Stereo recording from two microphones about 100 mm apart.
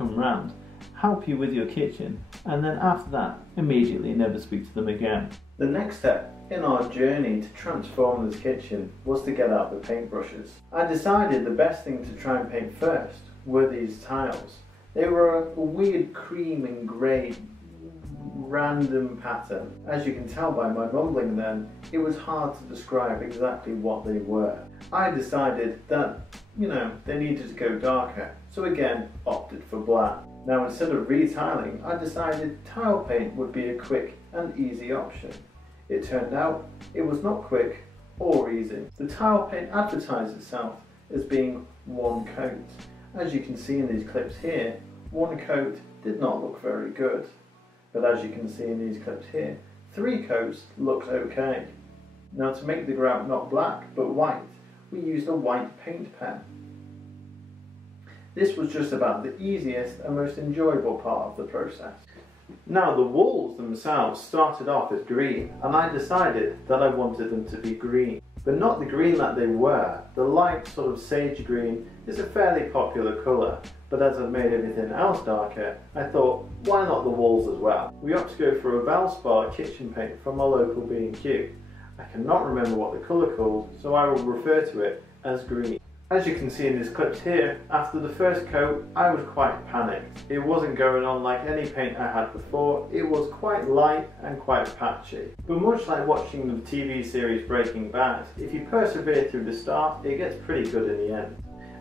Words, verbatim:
come round, help you with your kitchen, and then after that, immediately never speak to them again. The next step in our journey to transform this kitchen was to get out the paintbrushes. I decided the best thing to try and paint first were these tiles. They were a weird cream and grey random pattern. As you can tell by my mumbling then, it was hard to describe exactly what they were. I decided that, you know, they needed to go darker, so again opted for black. Now instead of retiling, I decided tile paint would be a quick and easy option. It turned out it was not quick or easy. The tile paint advertised itself as being one coat. As you can see in these clips here, one coat did not look very good. But as you can see in these clips here, three coats looked okay. Now to make the grout not black but white, we used a white paint pen. This was just about the easiest and most enjoyable part of the process. Now the walls themselves started off as green, and I decided that I wanted them to be green. But not the green that they were. The light sort of sage green is a fairly popular colour, but as I've made everything else darker, I thought, why not the walls as well? We opted to go for a Valspar kitchen paint from our local B and Q. I cannot remember what the colour called, so I will refer to it as green. As you can see in these clips here, after the first coat, I was quite panicked. It wasn't going on like any paint I had before, it was quite light and quite patchy. But much like watching the T V series Breaking Bad, if you persevere through the start, it gets pretty good in the end.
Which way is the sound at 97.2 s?
15° right (ahead or behind).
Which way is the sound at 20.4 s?
10° right (ahead or behind).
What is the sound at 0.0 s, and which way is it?
Music, 5° right (ahead or behind).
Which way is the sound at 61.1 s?
10° right (ahead or behind).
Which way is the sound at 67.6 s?
Centre (ahead or behind).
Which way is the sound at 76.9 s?
15° right (ahead or behind).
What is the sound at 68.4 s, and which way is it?
Speech, 15° right (ahead or behind).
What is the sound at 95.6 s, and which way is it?
Speech, 15° right (ahead or behind).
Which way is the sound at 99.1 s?
15° right (ahead or behind).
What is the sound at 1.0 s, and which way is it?
Speech, 10° right (ahead or behind).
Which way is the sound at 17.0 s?
5° right (ahead or behind).